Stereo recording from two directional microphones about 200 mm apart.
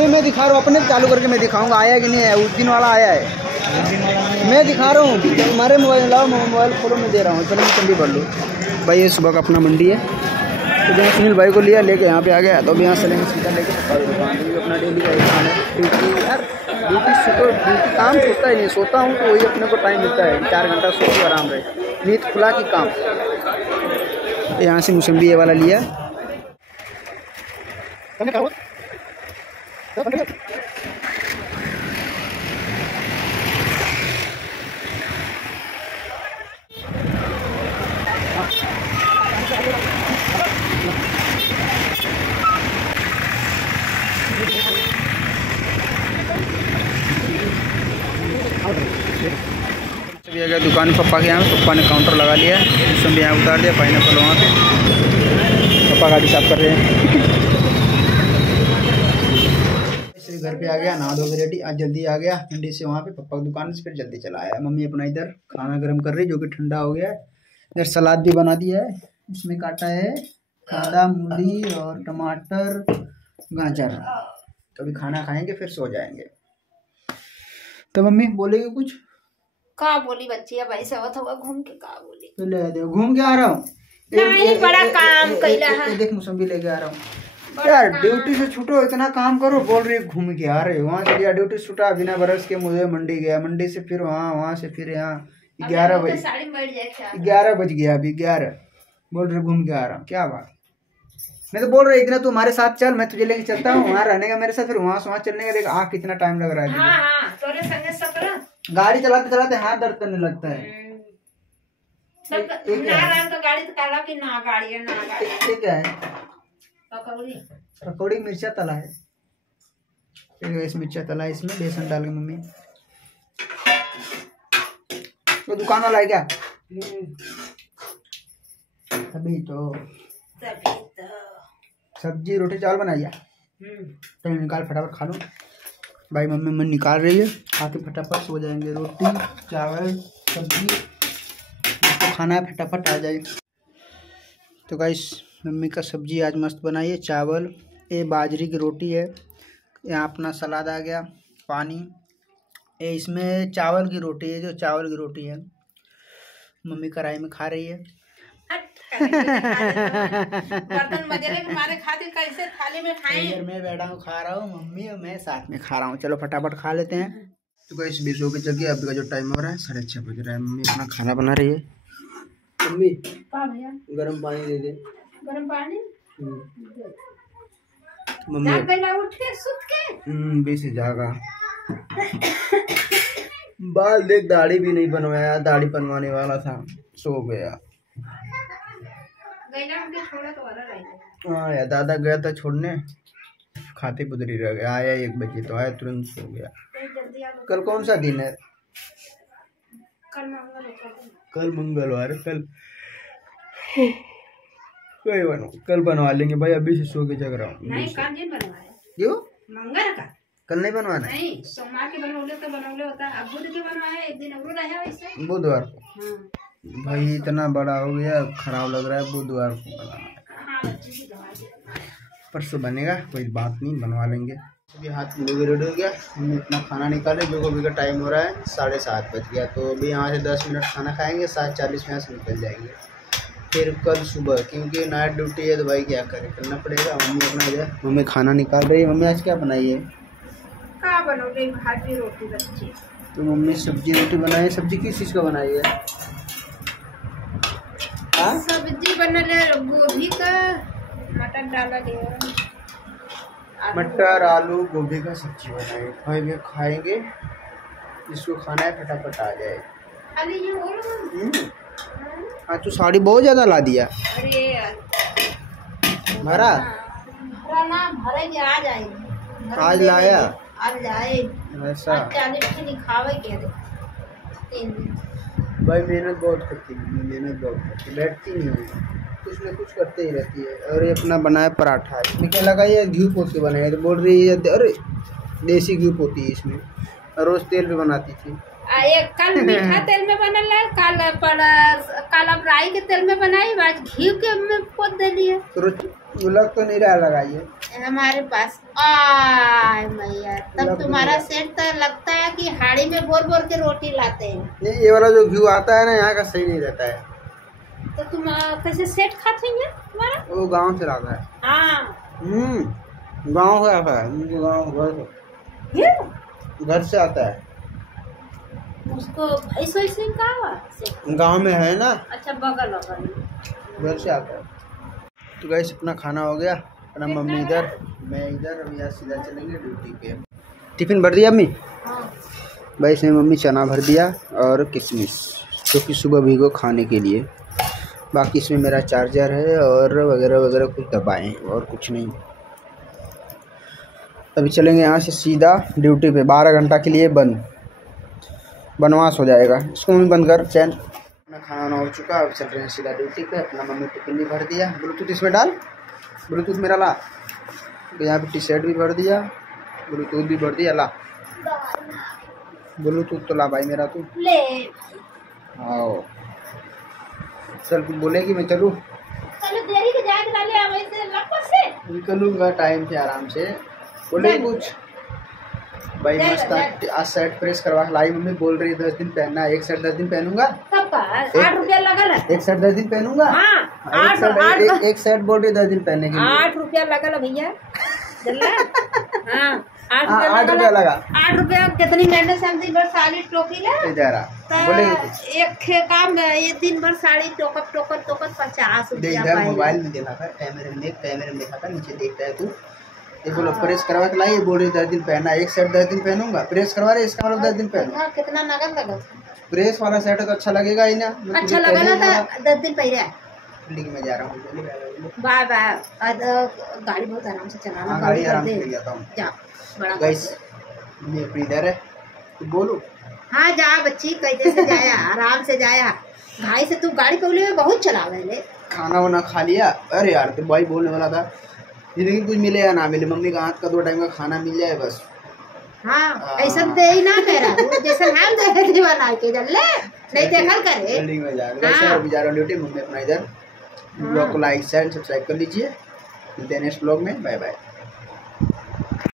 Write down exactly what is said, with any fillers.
मैं दिखा रहा हूँ अपने चालू करके मैं दिखाऊंगा आया कि नहीं है। उस दिन वाला आया है, मैं दिखा रहा हूँ। हमारे मोबाइल लाओ, मोबाइल खोलो, मैं दे रहा हूँ। चलो मैं कंडी भर लूँ भाई। ये सुबह का अपना मंडी है, तो जहाँ सुनील भाई को लिया लेके यहाँ पे आ गया, तो अभी यहाँ चलेंगे सीधा लेके दुकान। अपना डेली का काम है, ड्यूटी यार ड्यूटी सुबह ड्यूटी काम सोता ही नहीं, सोता हूँ तो वही अपने को टाइम मिलता है, चार घंटा सो के आराम रहे, नींद खुला की काम। यहाँ से मौसम्बी ये वाला लिया, भी आ गया दुकान में पप्पा के यहाँ। पप्पा ने काउंटर लगा लिया, उसमें भी यहाँ उतार दिया पाइनएप्पल वहाँ पे। पप्पा गाड़ी साफ कर रहे हैं। घर पे आ गया, नहा धो के रेडी, आज जल्दी आ गया मंडी से वहाँ पे पप्पा की दुकान से, फिर जल्दी चला आया। मम्मी अपना इधर खाना गर्म कर रही जो कि ठंडा हो गया है। इधर सलाद भी बना दिया है, इसमें काटा है कांदा, मूली और टमाटर, गाजर। तो अभी खाना खाएंगे फिर सो जाएंगे। तो मम्मी बोलेगी कुछ? का बोली बच्ची, अब ऐसे होगा घूम के का बोली। तो ले दे, घूम के आ रहा हूँ, नहीं बड़ा काम कैला है। देख मौसम्बी लेके आ रहा हूँ यार, ड्यूटी से छूटो, इतना काम करो, बोल रही घूम के आ रहे हो। वहाँ से गया ड्यूटी छूटा बिना बरस के, मुझे मंडी गया, मंडी से फिर वहाँ, वहाँ से फिर यहाँ, ग्यारह बजे ग्यारह बज गया अभी, ग्यारह बोल रहे घूम के आ रहा हूँ। क्या बात, मैं तो बोल रहा इतना तू हमारे साथ चल, मैं तुझे लेके चलता हूँ, वहाँ रहने का मेरे साथ, फिर वहाँ से वहाँ चलने का। देख आ कितना टाइम लग रहा है। हाँ, हाँ, तोरे संगे सफर गाड़ी चलाते चलाते हाथ दर्द करने लगता है। सब ना तो गाड़ी तो काला की ना गाड़ी है, ना गाड़ी क्या है, पकौड़ी पकौड़ी मिर्चा तला है। इस मिर्चा तला है, इसमें बेसन डाल के मम्मी। तो दुकान वाला है क्या? तभी तो सब्जी रोटी चावल बनाइए, तो निकाल फटाफट खा लो भाई। मम्मी मन निकाल रही है, खा के फटाफट सो जाएंगे। रोटी चावल सब्जी तो खाना है, फटाफट आ जाए। तो गाइस मम्मी का सब्जी आज मस्त बनाई है, चावल, ये बाजरी की रोटी है, यहाँ अपना सलाद आ गया, पानी, ये इसमें चावल की रोटी है, जो चावल की रोटी है मम्मी कढ़ाई में खा रही है। बर्तन मजेले के मारे खाते कैसे थाली में खाएं। मैं बैठा हूँ खा रहा हूँ, मम्मी और मैं साथ में खा रहा हूँ। चलो फटाफट खा लेते हैं। तो गाइस बीस हो के चल गया, अभी का जो टाइम हो रहा है साढ़े छः बज रहा है। मम्मी अपना खाना बना रही है। मम्मी भैया गर्म पानी दे दे। गर्म पानी मम्मी उठ के सुत के बीस जागा। बाल देख, दाढ़ी भी नहीं बनवाया, दाढ़ी बनवाने वाला था, सो गया। हाँ यार दादा गया था छोड़ने, खाते पुदरी रह गया, आया एक बजे तो आया तुरंत सो गया। कल कौन सा दिन है? कल मंगलवार, कल कोई बनो कल बनवा लेंगे भाई, अभी से सो के जग रहा हूँ। क्यों मंगल का कल नहीं बनवाना? नहीं, सोमवार के बनवले तो बनवले होता है, अब बुध के बनवाया, एक दिन और रहा वैसे बुधवार को। भाई इतना बड़ा हो गया, खराब लग रहा है, बुधवार को बनाना है। परसों बनेगा, कोई बात नहीं, बनवा लेंगे। अभी हाथ में रेडी हो गया, हमने अपना खाना निकाले, जो अभी का टाइम हो रहा है साढ़े सात बज गया। तो अभी यहाँ से दस मिनट खाना खाएंगे, सात चालीस में यहाँ से निकल जाएंगे फिर कल सुबह, क्योंकि नाइट ड्यूटी है तो भाई क्या करे, करना पड़ेगा। मम्मी अपना इधर मम्मी खाना निकाल रही है। मम्मी आज क्या बनाई है? का बनोगे भाजी रोटी बच्चे? तो मम्मी सब्जी रोटी बनाई। सब्जी किस चीज का बनाई है? हाँ सब्जी बना ले गोभी का, मटर डाला गया, मटर आलू गोभी का सब्जी बनाई। खाएंगे खाएंगे जिसको खाना है फटाफट आ जाए। हाँ तू साड़ी बहुत ज्यादा ला दिया। अरे यार भरा भरा ना भरेंगे आ जाएगी। आज लाया आज लाए ऐसा चालीस की दिखावे के तीन दिन। भाई मेहनत बहुत करती है, मेहनत बहुत करती, बैठती नहीं है, कुछ न कुछ करते ही रहती है। और ये अपना बनाया पराठा, इसमें क्या लगा ये घी पोत के बनाया, तो बोल रही है अरे देसी घी पोती है इसमें, रोज तेल पे बनाती थी। एक कल मीठा तेल में बनल है, कल कल अब राई के तेल में बनाई, आज घी के में पोत दे दिए। तो लग तो नहीं रहा लगाइए हमारे पास। आय मैया तब तुम्हारा सेट तो लगता है कि हाड़ी में बोल बोल के रोटी लाते हैं। नहीं ये वाला जो घी आता है ना यहाँ का सही नहीं रहता है। तो तुम कैसे सेट खाते हैं तुम्हारा? वो गांव से लाता है। हाँ हम्म गांव से आता है, गांव घर घर से आता है। उसको ऐसा ऐसे कहाँ गांव में है ना? अच्छा बगल बगल घर से आता है। तो गाइस अपना खाना हो गया, अपना मम्मी इधर मैं इधर, अब यहाँ सीधा चलेंगे ड्यूटी पे। टिफिन भर दिया अम्मी? हाँ। भाई इसने मम्मी चना भर दिया और किशमिश जो कि सुबह भिगो खाने के लिए। बाकी इसमें मेरा चार्जर है और वगैरह वगैरह कुछ दबाएँ और कुछ नहीं। अभी चलेंगे यहाँ से सीधा ड्यूटी पे, बारह घंटा के लिए बंद, बनवास हो जाएगा। इसको भी बंद कर चैन। अपना खाना हो चुका, अब चल रहे हैं सीधा ड्यूटी पे। अपना मम्मी टिफिन भी भर दिया, ब्लूटूथ इसमें डाल, ब्लूटूथ मेरा ला। तो यहाँ पे टी शर्ट भी भर दिया, ब्लूटूथ भी भर दिया, ला ब्लूटूथ तो ला भाई मेरा तू ले। आओ चल तू बोलेगी मैं चलूँ? देरी के जाके डाले वैसे लगभग से निकलूंगा टाइम से आराम से। बोले कुछ भाई मस्त आज शर्ट प्रेस करवा लाई मम्मी, बोल रही दस दिन पहनना। एक शर्ट दस दिन पहनूंगा, आठ रुपया लगल है। एक शर्ट दस दिन पहनूंगा, हाँ, एक, शर्ट, आठ, एक, एक शर्ट बोल रही दस दिन पहनने के लिए। आठ रुपया लगल भैया, आठ रुपया लगा। आठ रुपया कितनी मेहनत से हम दिन भर साड़ी टोकी बोले एक काम ये दिन भर साड़ी टोकत टोकत टोकत पचास रुपया। मोबाइल में देखा था, कैमरे में कैमरे में देखा था, नीचे देखता है तू। ये बोलो प्रेस करवा के लाई, बोल रही दस दिन पहनना। एक शर्ट दस दिन पहनूंगा, प्रेस करवा रहे इसका मतलब दस दिन पहनूंगा। कितना नगद लगा? प्रेस वाला शर्ट तो अच्छा लगेगा ही ना। अच्छा लगा ना तो दस दिन पहले दिल्ली में जा रहा हूँ। Bye bye. गाड़ी बहुत आराम से चलाना, गाड़ी आराम से जाता हूँ। गाइस ये अपनी इधर है तो बोलो। हाँ जा बच्ची, कैसे से जाया, आराम से जाया भाई से। तू गाड़ी पहले बहुत चलावे ले। खाना वाना खा लिया? अरे यार तो भाई बोलने वाला था जिंदगी कुछ मिले या ना मिले, मम्मी का हाथ का दो टाइम का खाना मिल जाए बस। हाँ ऐसा दे ही ना कह रहा जैसे हम दे बना के ले नहीं देखल करे। बिल्डिंग में जा रहा हूं, अभी जा रहा हूं ड्यूटी। मम्मी अपना इधर ब्लॉग को लाइक शेयर सब्सक्राइब कर लीजिए। मिलते हैं नेक्स्ट ब्लॉग में, बाय बाय।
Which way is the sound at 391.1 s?
50° left (ahead or behind).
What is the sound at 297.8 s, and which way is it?
A child's voice, centre (ahead or behind).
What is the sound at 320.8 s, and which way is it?
Speech, 35° right (ahead or behind).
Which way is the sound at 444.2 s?
5° right (ahead or behind).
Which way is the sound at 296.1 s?
45° right (ahead or behind).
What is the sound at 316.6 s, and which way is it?
Speech, 45° right (ahead or behind).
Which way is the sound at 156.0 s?
10° right (ahead or behind).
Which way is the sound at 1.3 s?
15° right (ahead or behind).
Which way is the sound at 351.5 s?
10° right (ahead or behind).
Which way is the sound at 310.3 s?
5° left (ahead or behind).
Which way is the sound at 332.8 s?
15° right (ahead or behind).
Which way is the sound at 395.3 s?
40° right (ahead or behind).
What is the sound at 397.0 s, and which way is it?
A woman's voice, 20° right (ahead or behind).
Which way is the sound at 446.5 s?
5° right (ahead or behind).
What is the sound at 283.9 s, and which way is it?
Speech, 45° right (ahead or behind).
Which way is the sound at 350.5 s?
5° left (ahead or behind).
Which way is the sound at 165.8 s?
15° right (ahead or behind).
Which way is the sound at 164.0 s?
Centre (ahead or behind).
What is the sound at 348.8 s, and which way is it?
Speech, 10° right (ahead or behind).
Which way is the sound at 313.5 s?
45° right (ahead or behind).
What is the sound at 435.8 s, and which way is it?
A woman's voice, 15° right (ahead or behind).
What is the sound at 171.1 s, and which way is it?
Speech, 70° right (ahead or behind).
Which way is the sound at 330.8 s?
Centre (ahead or behind).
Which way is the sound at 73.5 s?
40° right (ahead or behind).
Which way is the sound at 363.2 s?
15° right (ahead or behind).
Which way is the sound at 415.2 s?
10° right (ahead or behind).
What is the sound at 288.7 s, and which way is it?
A woman's voice, 50° right (ahead or behind).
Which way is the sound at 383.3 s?
15° left (ahead or behind).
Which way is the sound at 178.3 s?
45° right (ahead or behind).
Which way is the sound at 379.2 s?
10° right (ahead or behind).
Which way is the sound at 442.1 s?
5° right (ahead or behind).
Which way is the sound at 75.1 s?
15° right (ahead or behind).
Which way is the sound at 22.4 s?
5° right (ahead or behind).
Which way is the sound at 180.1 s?
10° right (ahead or behind).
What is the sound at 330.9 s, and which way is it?
A man's voice, 5° right (ahead or behind).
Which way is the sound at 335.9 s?
25° right (ahead or behind).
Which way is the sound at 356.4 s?
10° right (ahead or behind).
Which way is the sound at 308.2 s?
20° right (ahead or behind).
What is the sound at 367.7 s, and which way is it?
Speech, 10° right (ahead or behind).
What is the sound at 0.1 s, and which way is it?
A man's voice, 30° right (ahead or behind).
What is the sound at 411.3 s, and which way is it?
A woman's voice, 20° right (ahead or behind).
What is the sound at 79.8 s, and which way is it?
A woman's voice, centre (ahead or behind).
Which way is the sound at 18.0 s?
5° right (ahead or behind).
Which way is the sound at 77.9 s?
50° right (ahead or behind).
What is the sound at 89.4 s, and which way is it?
A woman's voice, centre (ahead or behind).